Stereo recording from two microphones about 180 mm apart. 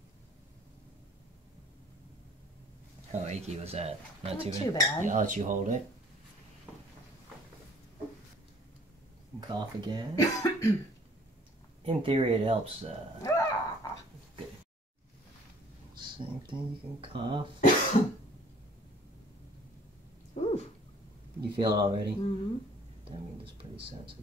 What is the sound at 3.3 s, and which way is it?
Speech, 35° right (ahead or behind).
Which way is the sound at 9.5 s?
25° right (ahead or behind).